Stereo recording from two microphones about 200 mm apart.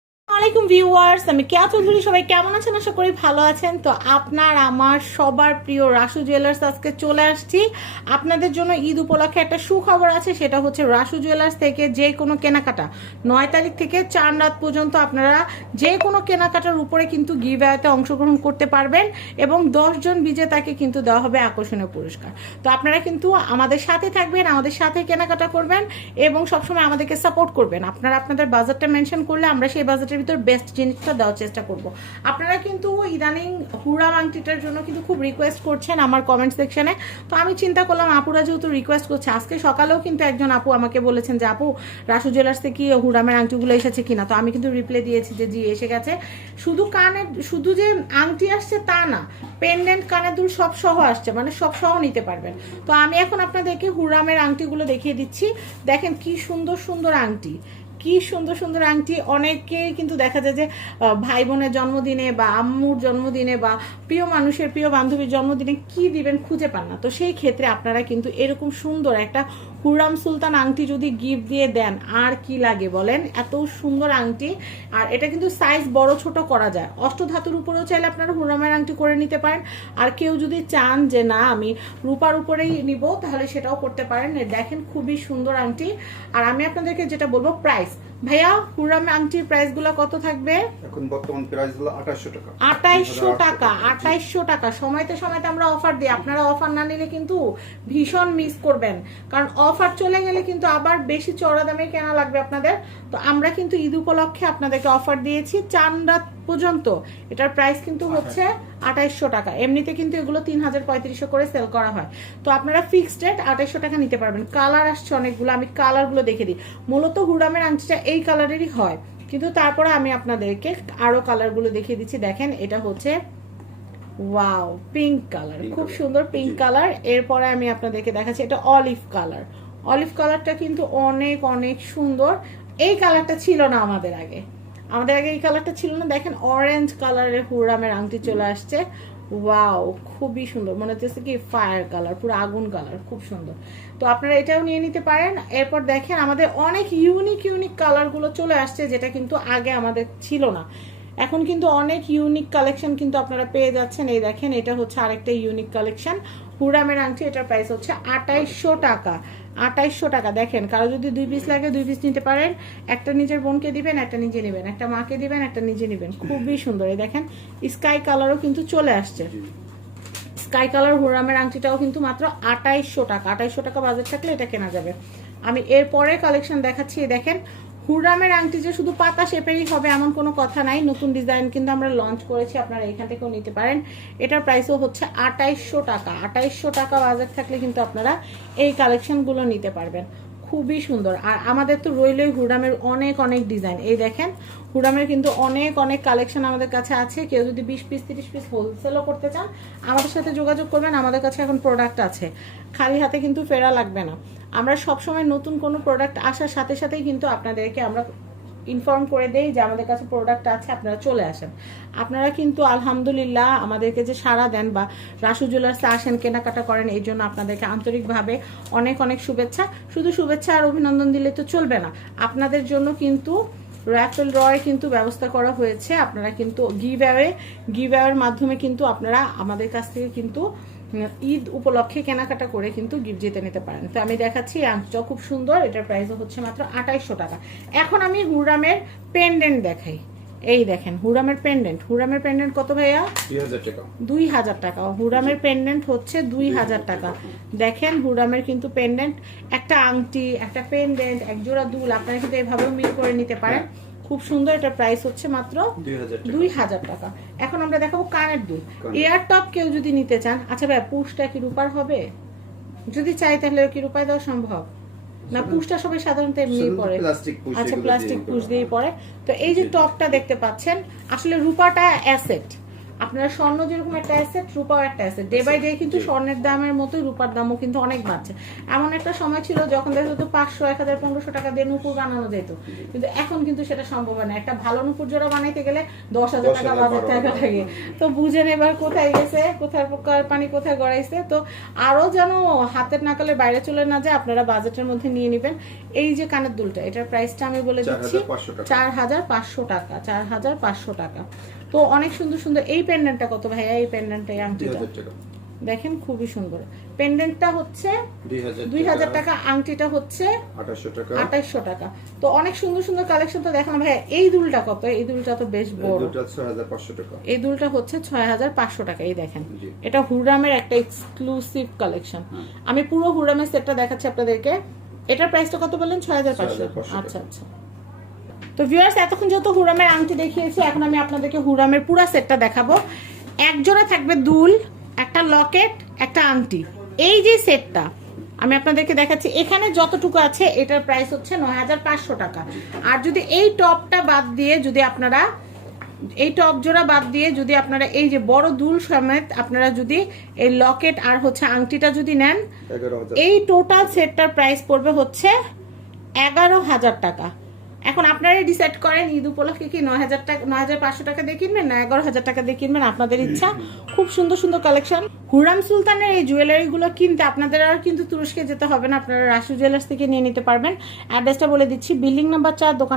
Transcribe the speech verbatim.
আসসালামাইকুম ভিউয়ার্স, আমি কেয়া চৌধুরী। সবাই কেমন আছেন? আশা করি ভালো আছেন। তো আপনার আমার সবার প্রিয় রাসু জুয়েলার্স আজকে চলে আসছি আপনাদের জন্য। ঈদ উপলক্ষে একটা সুখবর আছে, সেটা হচ্ছে রাসু জুয়েলার্স থেকে যে কোনো কেনাকাটা নয় তারিখ থেকে চার রাত পর্যন্ত আপনারা যে কোনো কেনাকাটার উপরে কিন্তু গিভঅ্যাওয়েতে অংশগ্রহণ করতে পারবেন এবং দশ জন বিজেতাকে কিন্তু দেওয়া হবে আকর্ষণীয় পুরস্কার। তো আপনারা কিন্তু আমাদের সাথে থাকবেন, আমাদের সাথে কেনাকাটা করবেন এবং সবসময় আমাদেরকে সাপোর্ট করবেন। আপনারা আপনাদের বাজেটটা মেনশন করলে আমরা সেই বাজেটের ভিতর বেস্ট জিনিসটা দেওয়ার চেষ্টা করব। আপনারা কিন্তু ইদানিং হুড়া আংটিটার জন্য কিন্তু খুব রিকোয়েস্ট করছেন আমার কমেন্ট সেকশনে। তো আমি চিন্তা করলাম আপুরা যেহেতু রিকোয়েস্ট করছে, আজকে সকালেও কিন্তু একজন আপু আমাকে বলেছেন যে আপু রাসু জুয়েলার্স থেকে হুড়ামের আংটিগুলো এসেছে কিনা। তো আমি কিন্তু রিপ্লাই দিয়েছি যে জি এসে গেছে। শুধু কানের শুধু যে আংটি আসছে তা না, পেন্ডেন্ট কানের দুল সব সহ আসছে, মানে সব সহ নিতে পারবেন। তো আমি এখন আপনাদেরকে হুড়ামের আংটিগুলো দেখিয়ে দিচ্ছি। দেখেন কি সুন্দর সুন্দর আংটি, কি সুন্দর সুন্দর আংটি। অনেকেই কিন্তু দেখা যায় যে ভাই বোনের জন্মদিনে বা আম্মুর জন্মদিনে বা প্রিয় মানুষের প্রিয় বান্ধবীর জন্মদিনে কি দিবেন খুঁজে পান না। তো সেই ক্ষেত্রে আপনারা কিন্তু এরকম সুন্দর একটা হুররাম সুলতান আংটি যদি গিফট দিয়ে দেন আর কি লাগে বলেন। এত সুন্দর আংটি, আর এটা কিন্তু সাইজ বড় ছোট করা যায়। অষ্টধাতুর উপরেও চাইলে আপনারা হুররামের আংটি করে নিতে পারেন। আর কেউ যদি চান যে না আমি রূপার উপরেই নিব, তাহলে সেটাও করতে পারেন। দেখেন খুবই সুন্দর আংটি। আর আমি আপনাদেরকে যেটা বলবো প্রাইস, ভাইয়া হুররামের আংটির প্রাইসগুলো কত থাকবে? এখন বর্তমান প্রাইস হলো আঠাইশশো টাকা। আঠাইশশো টাকা, আঠাইশশো টাকা। সময়তে সময়তে আমরা অফার দিই, আপনারা অফার না নিলে কিন্তু ভীষণ মিস করবেন, কারণ অফার চলে গেলে কিন্তু আবার বেশি চড়া দামে কেনা লাগবে আপনাদের। তো আমরা কিন্তু ঈদ উপলক্ষে আপনাদেরকে অফার দিয়েছি চার রাত পর্যন্ত। এটার প্রাইস কিন্তু হচ্ছে আঠাইশশো টাকা। এমনিতে কিন্তু এগুলো তিন হাজার পঁয়ত্রিশশো করে সেল করা হয়। তো আপনারা ফিক্সড রেট আঠাইশশো টাকা নিতে পারবেন। কালার আসছে অনেকগুলো, আমি কালারগুলো দেখে দিই। মূলত হুররামের আংটিটা এই কালারেরই হয়, কিন্তু তারপরে আমি আপনাদেরকে আরো কালারগুলো দেখিয়ে দিচ্ছি। দেখেন এটা হচ্ছে ওয়াও পিঙ্ক কালার, খুব সুন্দর পিঙ্ক কালার। এরপরে আমি আপনাদেরকে দেখাচ্ছি এটা অলিভ কালার। অলিভ কালারটা কিন্তু অনেক অনেক সুন্দর। এই কালারটা ছিল না আমাদের আগে, আমাদের আগে এই কালারটা ছিল না। দেখেন অরেঞ্জ কালারের হুররামের আংটি চলে আসছে। ওয়াও খুবই সুন্দর, মনে হচ্ছে কি ফায়ার কালার, পুরো আগুন কালার, খুব সুন্দর। তো আপনারা এটাও নিয়ে নিতে পারেন। এরপর দেখেন আমাদের অনেক ইউনিক ইউনিক কালারগুলো চলে আসছে, যেটা কিন্তু আগে আমাদের ছিল না। এখন কিন্তু অনেক ইউনিক কালেকশন কিন্তু আপনারা পেয়ে যাচ্ছেন। এই দেখেন এটা হচ্ছে আরেকটা ইউনিক কালেকশন হুররামের আংটি। এটার প্রাইস হচ্ছে আঠাইশশো টাকা। আঠাইশশো টাকা। দেখেন কারো যদি দুই পিস লাগে দুই পিস নিতে পারেন। একটা নিজের বোনকে দিবেন, একটা নিজে নেবেন, একটা মাকে দিবেন, একটা নিজে নেবেন। খুবই সুন্দর। এই দেখেন স্কাই কালারও কিন্তু চলে আসছে। স্কাই কালার হুররামের আংটিটাও কিন্তু মাত্র আঠাইশশো টাকা। আঠাইশশো টাকা বাজেট থাকলে এটা কেনা যাবে। আমি এরপরে কালেকশন দেখাচ্ছি। দেখেন হুররামের আংটি যে শুধু পাতা শেপেরই হবে এমন কোনো কথা নাই। নতুন ডিজাইন কিন্তু আমরা লঞ্চ করেছি, আপনারা এখান থেকেও নিতে পারেন। এটার প্রাইসও হচ্ছে আঠাইশশো টাকা। আঠাইশশো টাকা বাজেট থাকলে কিন্তু আপনারা এই কালেকশনগুলো নিতে পারবেন। খুবই সুন্দর। আর আমাদের তো রইলই হুরডামের অনেক অনেক ডিজাইন। এই দেখেন হুরডামের কিন্তু অনেক অনেক কালেকশন আমাদের কাছে আছে। কেউ যদি বিশ পিস তিরিশ পিস হোলসেলও করতে চান আমাদের সাথে যোগাযোগ করবেন। আমাদের কাছে এখন প্রোডাক্ট আছে, খালি হাতে কিন্তু ফেরা লাগবে না। আমরা সবসময় নতুন কোনো প্রোডাক্ট আসার সাথে সাথেই কিন্তু আপনাদেরকে আমরা ইনফর্ম করে দেই যে আমাদের কাছে প্রোডাক্ট আছে, আপনারা চলে আসেন। আপনারা কিন্তু আলহামদুলিল্লাহ আমাদেরকে যে সাড়া দেন বা রাসু জুয়েলার্সে আসেন কেনাকাটা করেন, এই জন্য আপনাদেরকে আন্তরিকভাবে অনেক অনেক শুভেচ্ছা। শুধু শুভেচ্ছা আর অভিনন্দন দিলে তো চলবে না, আপনাদের জন্য কিন্তু র্যাফেল ড্রয়ে কিন্তু ব্যবস্থা করা হয়েছে। আপনারা কিন্তু গিভ অ্যাওয়ে গিভ অ্যাওয়ের মাধ্যমে কিন্তু আপনারা আমাদের কাছ থেকে কিন্তু ঈদ উপলক্ষে কেনাকাটা করে কিন্তু গিফট জিতে নিতে পারেন। তো আমি দেখাচ্ছি এই আংটিটা খুব সুন্দর, এটার প্রাইসও হচ্ছে মাত্র আঠাইশশো টাকা। এখন আমি হুরডামের পেন্ডেন্ট দেখাই। এই দেখেন হুরডামের পেন্ডেন্ট। হুরডামের পেন্ডেন্ট কত ভাইয়া? দুই হাজার টাকা। হুরডামের পেন্ডেন্ট হচ্ছে দুই হাজার টাকা। দেখেন হুরডামের কিন্তু পেন্ডেন্ট, একটা আংটি একটা পেন্ডেন্ট এক জোড়া দুল আপনারা কিন্তু এভাবেও মিল করে নিতে পারেন। খুব সুন্দর, এটার প্রাইস হচ্ছে মাত্র দুই হাজার টাকা। এখন আমরা দেখাবো কানের দুল। এয়ার টপ কেউ যদি নিতে চান, আচ্ছা ভাই পুশটা কি রূপার হবে? যদি চাই তাহলে কি রূপায় দেওয়া সম্ভব না? পুশটা সবাই সাধারণত এমনি পরে, আচ্ছা প্লাস্টিক পুশ দিয়ে পরে। তো এই যে টপটা দেখতে পাচ্ছেন, আসলে রূপাটা অ্যাসেট। আপনারা স্বর্ণ যেরকম একটা অ্যাসেট, রূপাও একটা অ্যাসেট। ডে বাই ডে কিন্তু স্বর্ণের দামের মতো রূপার দামও কিন্তু অনেক বাড়ছে। এমন একটা সময় ছিল যখন দেখা যেত পাঁচশো এক হাজার পনেরোশো টাকা দিয়ে নুপুর বানানো যেত, কিন্তু এখন কিন্তু সেটা সম্ভব হয় না। একটা ভালো নুপুর জোড়া বানাইতে গেলে দশ হাজার টাকা বাজার টাকা লাগে। তো বুঝেন এবার কোথায় গেছে, কোথায় পানি কোথায় গড়াইছে। তো আরো যেন হাতের নাকালে বাইরে চলে না যায়, আপনারা বাজেটের মধ্যে নিয়ে নেবেন। এই যে কানের দুলটা, এটার প্রাইসটা আমি বলে দিচ্ছি চার হাজার পাঁচশো টাকা। চার হাজার পাঁচশো টাকা। তো অনেক সুন্দর সুন্দর। এই পেন্ডেন্টটা কত ভাইয়া? এই পেন্ডেন্টটা এই আংটিটা দেখেন খুবই সুন্দর। পেন্ডেন্টটা হচ্ছে দুই হাজার টাকা, আংটিটা হচ্ছে আঠাইশশো টাকা। তো অনেক সুন্দর সুন্দর কালেকশন তো দেখানো ভাইয়া। এই দুলটা কত? এই দুলটা তো বেশ বড়, এই দুলটা হচ্ছে ছয় হাজার পাঁচশো টাকা। এই দেখেন এটা হুরডামের একটা এক্সক্লুসিভ কালেকশন। আমি পুরো হুরডামের সেটটা দেখাচ্ছি আপনাদেরকে। এটার প্রাইসটা কত বললেন? ছয় হাজার পাঁচশো। আচ্ছা আচ্ছা। তো ভিউয়ার্স এতক্ষণ যেহেতু হুরডামের আংটি দেখিয়েছি, এখন আমি আপনাদেরকে হুরডামের পুরো সেটটা দেখাবো। এক জোড়া থাকবে দুল, একটা লকেট, একটা আংটি। এই যে সেটটা আমি আপনাদেরকে দেখাচ্ছি, এখানে যতটুকু আছে এটার প্রাইস হচ্ছে নয় হাজার পাঁচশো টাকা। আর যদি এই টপটা বাদ দিয়ে যদি আপনারা এই টপ জোড়া বাদ দিয়ে যদি আপনারা এই যে বড় দুল সমেত আপনারা যদি এই লকেট আর হচ্ছে আংটিটা যদি নেন, এই টোটাল সেটটার প্রাইস পড়বে হচ্ছে এগারো হাজার টাকা। এখন আপনারাই ডিসাইড করেন ঈদ উপলক্ষে কি নয় হাজার টাকা নয় হাজার পাঁচশো টাকা দিয়ে কিনবেন না এগারো হাজার টাকা দিয়ে কিনবেন, আপনাদের ইচ্ছা। খুব সুন্দর সুন্দর কালেকশন। হুরডাম সুলতানের এই জুয়েলারিগুলো কিনতে আপনাদের আর কিন্তু তুরস্কে যেতে হবে না, আপনারা রাসু জুয়েলার্স থেকে নিয়ে নিতে পারবেন। অ্যাড্রেসটা বলে দিচ্ছি, বিল্ডিং নাম্বার চার, দোকান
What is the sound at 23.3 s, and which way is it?
A woman's voice, 40° right (ahead or behind).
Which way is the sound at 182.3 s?
55° right (ahead or behind).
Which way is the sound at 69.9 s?
35° right (ahead or behind).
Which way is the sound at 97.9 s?
50° right (ahead or behind).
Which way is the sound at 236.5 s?
50° right (ahead or behind).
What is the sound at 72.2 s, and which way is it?
A woman's voice, 45° right (ahead or behind).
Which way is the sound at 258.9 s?
45° right (ahead or behind).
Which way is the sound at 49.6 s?
45° right (ahead or behind).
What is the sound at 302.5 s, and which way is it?
A woman's voice, 45° right (ahead or behind).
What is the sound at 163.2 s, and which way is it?
A woman's voice, 45° right (ahead or behind).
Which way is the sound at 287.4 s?
50° right (ahead or behind).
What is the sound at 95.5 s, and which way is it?
A woman's voice, 55° right (ahead or behind).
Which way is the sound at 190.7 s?
55° right (ahead or behind).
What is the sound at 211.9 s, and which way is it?
A woman's voice, 35° right (ahead or behind).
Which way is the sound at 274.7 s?
50° right (ahead or behind).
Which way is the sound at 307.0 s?
50° right (ahead or behind).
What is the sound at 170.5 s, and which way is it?
A woman's voice, 45° right (ahead or behind).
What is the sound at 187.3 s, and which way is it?
A woman's voice, 40° right (ahead or behind).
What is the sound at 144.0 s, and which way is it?
A woman's voice, 50° right (ahead or behind).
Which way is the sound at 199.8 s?
50° right (ahead or behind).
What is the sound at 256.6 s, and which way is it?
A woman's voice, 45° right (ahead or behind).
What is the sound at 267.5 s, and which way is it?
A woman's voice, 40° right (ahead or behind).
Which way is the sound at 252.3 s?
50° right (ahead or behind).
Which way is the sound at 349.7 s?
50° right (ahead or behind).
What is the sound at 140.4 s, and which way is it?
A woman's voice, 40° right (ahead or behind).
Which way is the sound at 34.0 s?
50° right (ahead or behind).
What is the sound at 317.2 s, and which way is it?
A woman's voice, 45° right (ahead or behind).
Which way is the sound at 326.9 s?
25° right (ahead or behind).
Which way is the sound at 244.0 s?
45° right (ahead or behind).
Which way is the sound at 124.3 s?
45° right (ahead or behind).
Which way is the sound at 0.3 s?
30° right (ahead or behind).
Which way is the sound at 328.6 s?
40° right (ahead or behind).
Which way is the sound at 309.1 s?
50° right (ahead or behind).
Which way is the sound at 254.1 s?
35° right (ahead or behind).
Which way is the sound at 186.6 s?
50° right (ahead or behind).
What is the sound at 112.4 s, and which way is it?
A woman's voice, 35° right (ahead or behind).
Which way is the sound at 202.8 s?
35° right (ahead or behind).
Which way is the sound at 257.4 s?
60° right (ahead or behind).